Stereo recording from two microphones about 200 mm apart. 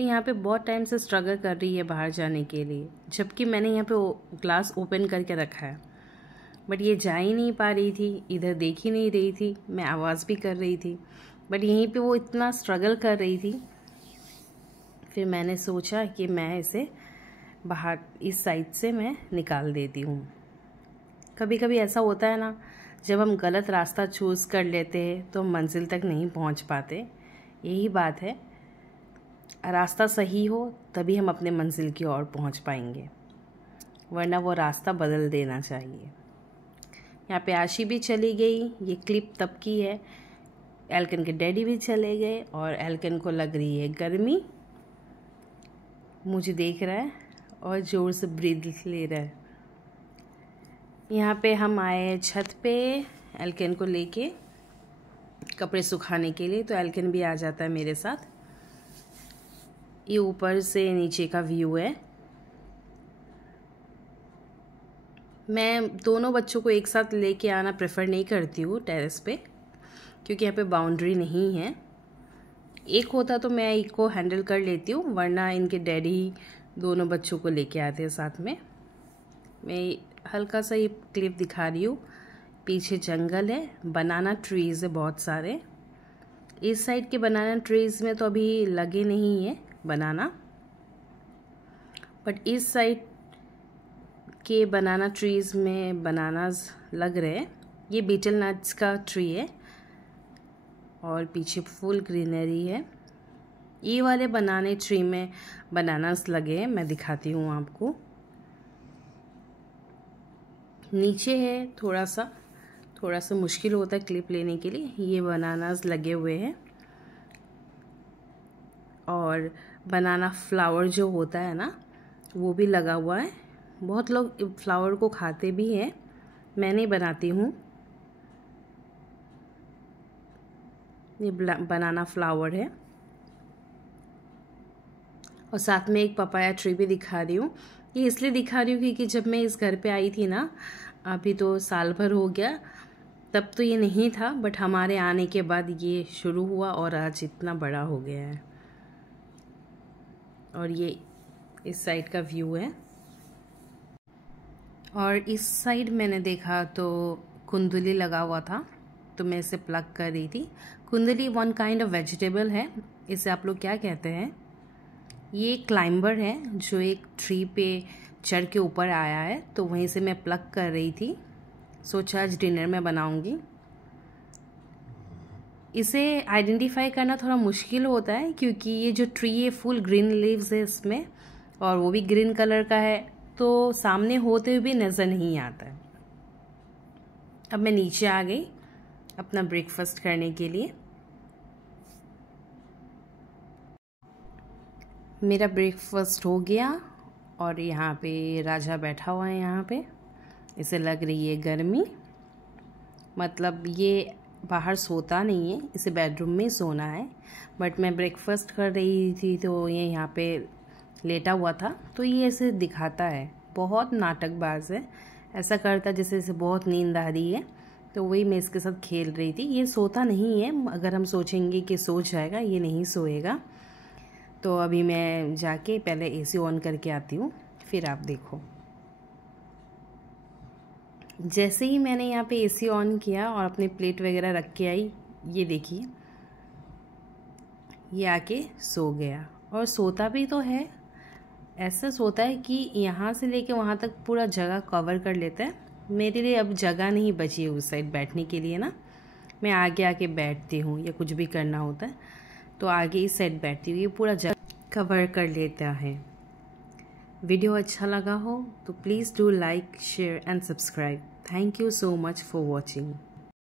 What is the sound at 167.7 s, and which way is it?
A woman's voice, 10° right (ahead or behind).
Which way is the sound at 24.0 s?
10° right (ahead or behind).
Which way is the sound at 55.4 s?
5° right (ahead or behind).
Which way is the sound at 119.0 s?
10° right (ahead or behind).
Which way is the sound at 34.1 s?
5° right (ahead or behind).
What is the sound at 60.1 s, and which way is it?
Speech, 5° right (ahead or behind).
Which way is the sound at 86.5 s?
5° right (ahead or behind).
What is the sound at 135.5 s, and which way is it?
A woman's voice, 5° right (ahead or behind).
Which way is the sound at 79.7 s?
Centre (ahead or behind).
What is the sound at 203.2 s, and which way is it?
A woman's voice, 10° right (ahead or behind).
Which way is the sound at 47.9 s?
5° right (ahead or behind).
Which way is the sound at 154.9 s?
10° right (ahead or behind).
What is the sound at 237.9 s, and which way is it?
A woman's voice, 10° right (ahead or behind).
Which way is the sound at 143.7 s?
5° right (ahead or behind).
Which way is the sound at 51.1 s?
10° right (ahead or behind).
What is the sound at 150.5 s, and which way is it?
A woman's voice, 5° right (ahead or behind).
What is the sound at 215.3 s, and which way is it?
A woman's voice, 10° right (ahead or behind).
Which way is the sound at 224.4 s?
10° right (ahead or behind).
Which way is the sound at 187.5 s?
10° right (ahead or behind).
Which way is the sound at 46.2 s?
5° right (ahead or behind).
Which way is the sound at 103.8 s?
5° right (ahead or behind).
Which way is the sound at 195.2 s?
15° right (ahead or behind).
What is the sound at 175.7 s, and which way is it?
A woman's voice, 10° right (ahead or behind).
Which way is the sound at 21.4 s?
5° right (ahead or behind).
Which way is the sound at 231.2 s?
10° right (ahead or behind).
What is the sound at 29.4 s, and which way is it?
A woman's voice, 5° right (ahead or behind).